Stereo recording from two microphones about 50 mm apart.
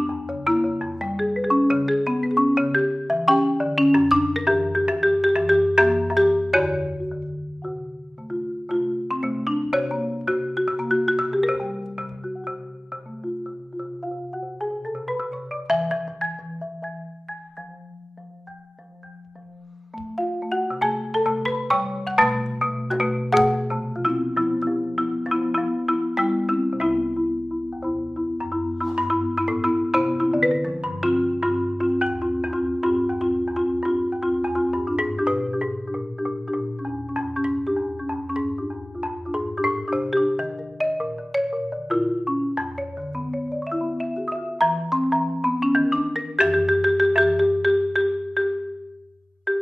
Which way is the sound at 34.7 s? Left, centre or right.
Centre.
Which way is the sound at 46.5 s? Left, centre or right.
Centre.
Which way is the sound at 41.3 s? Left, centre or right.
Centre.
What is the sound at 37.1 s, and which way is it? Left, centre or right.
Marimba, centre.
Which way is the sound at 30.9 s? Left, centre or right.
Centre.